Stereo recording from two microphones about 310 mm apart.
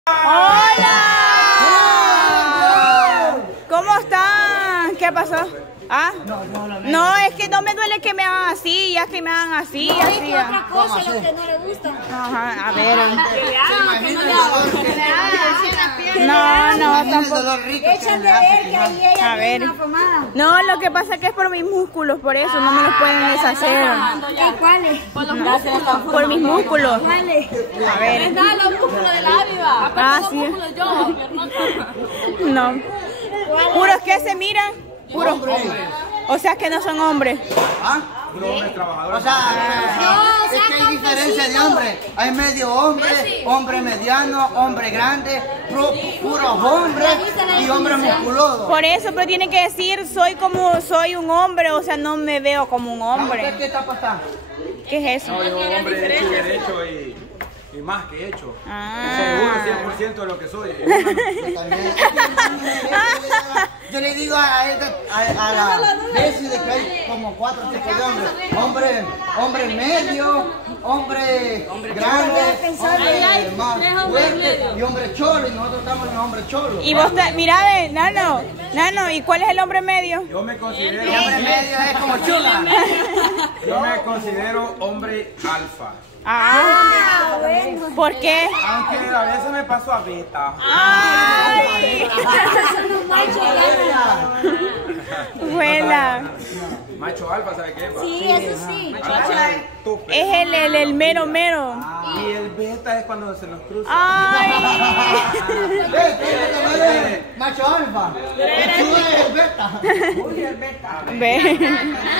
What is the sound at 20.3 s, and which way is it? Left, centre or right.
A woman's voice, centre.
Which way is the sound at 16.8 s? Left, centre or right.
Centre.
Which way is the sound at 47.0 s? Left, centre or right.
Centre.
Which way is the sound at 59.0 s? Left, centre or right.
Centre.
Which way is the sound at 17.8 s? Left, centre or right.
Centre.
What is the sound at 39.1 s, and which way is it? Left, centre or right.
Speech, centre.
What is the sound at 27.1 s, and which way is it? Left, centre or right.
Speech, left.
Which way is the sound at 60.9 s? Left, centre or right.
Centre.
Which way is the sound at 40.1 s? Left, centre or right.
Centre.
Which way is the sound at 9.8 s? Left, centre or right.
Centre.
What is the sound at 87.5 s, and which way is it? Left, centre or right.
Speech, centre.